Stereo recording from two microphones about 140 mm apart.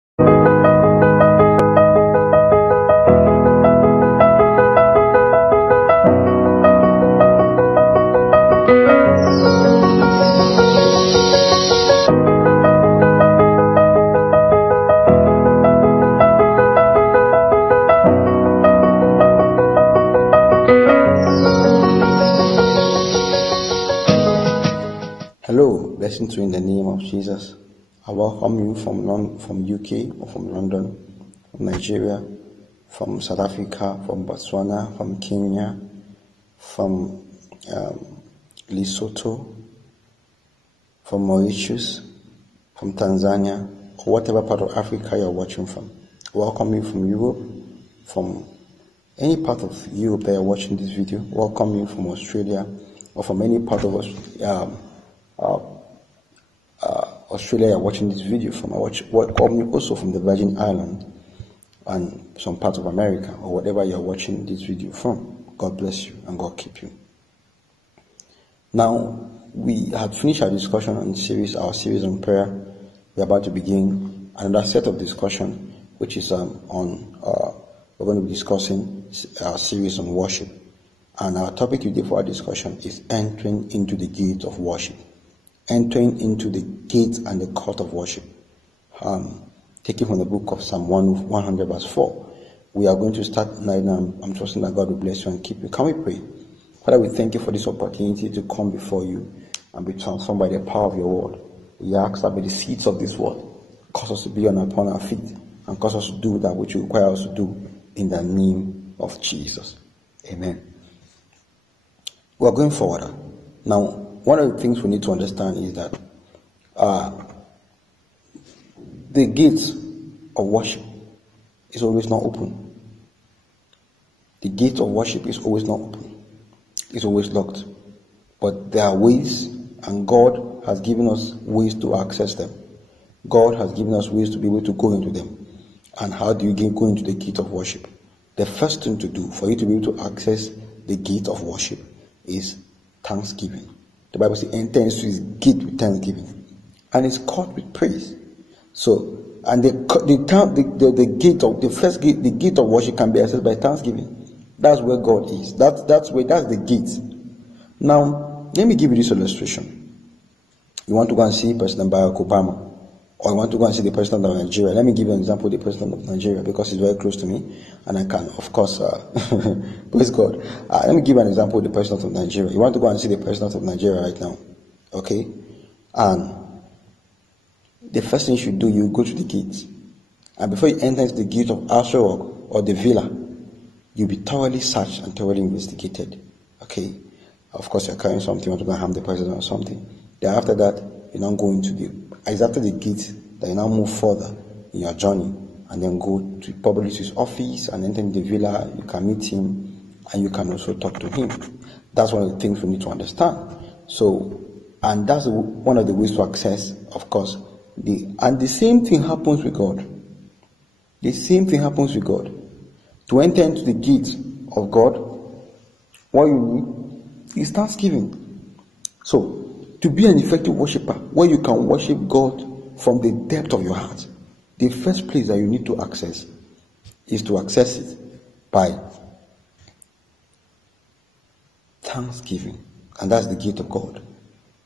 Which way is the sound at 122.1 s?
10° left (ahead or behind).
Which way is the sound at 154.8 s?
15° left (ahead or behind).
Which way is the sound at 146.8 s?
10° right (ahead or behind).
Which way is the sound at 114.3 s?
10° right (ahead or behind).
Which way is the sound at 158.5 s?
5° right (ahead or behind).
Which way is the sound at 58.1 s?
50° left (ahead or behind).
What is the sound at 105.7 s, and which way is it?
A man's voice, 15° left (ahead or behind).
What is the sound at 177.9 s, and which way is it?
Speech, 5° right (ahead or behind).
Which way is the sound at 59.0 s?
Centre (ahead or behind).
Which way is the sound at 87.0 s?
5° right (ahead or behind).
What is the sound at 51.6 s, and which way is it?
Speech, centre (ahead or behind).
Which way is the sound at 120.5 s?
10° right (ahead or behind).